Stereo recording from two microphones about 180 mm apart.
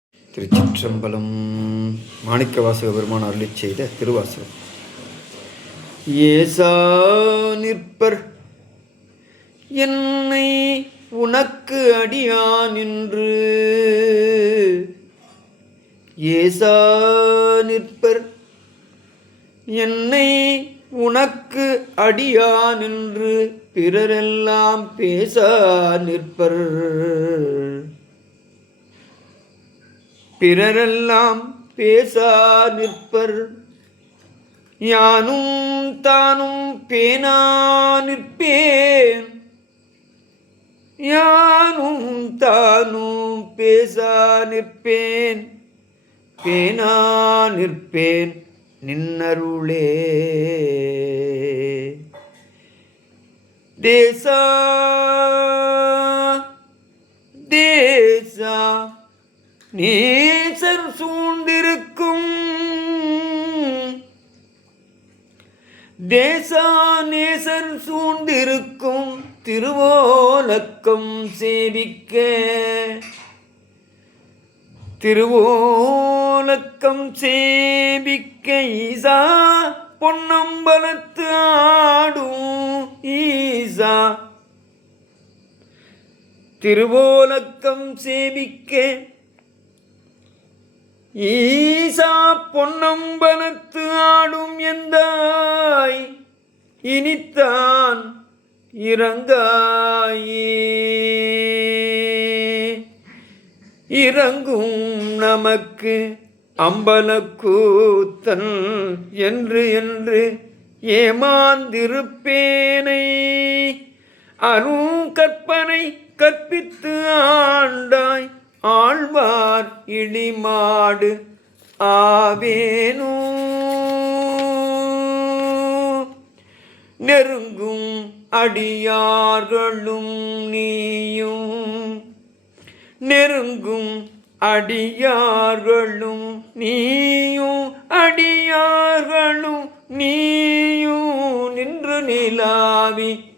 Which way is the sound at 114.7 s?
20° right (ahead or behind).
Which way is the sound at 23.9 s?
20° right (ahead or behind).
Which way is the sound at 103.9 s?
10° right (ahead or behind).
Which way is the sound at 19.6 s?
20° right (ahead or behind).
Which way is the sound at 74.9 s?
10° right (ahead or behind).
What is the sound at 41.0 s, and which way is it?
Music, 10° right (ahead or behind).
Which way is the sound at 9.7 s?
20° right (ahead or behind).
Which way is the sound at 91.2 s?
10° right (ahead or behind).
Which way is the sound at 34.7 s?
15° right (ahead or behind).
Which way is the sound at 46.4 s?
15° right (ahead or behind).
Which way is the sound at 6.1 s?
20° right (ahead or behind).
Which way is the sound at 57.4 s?
10° right (ahead or behind).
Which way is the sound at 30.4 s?
10° right (ahead or behind).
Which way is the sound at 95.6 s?
15° right (ahead or behind).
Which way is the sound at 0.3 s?
15° right (ahead or behind).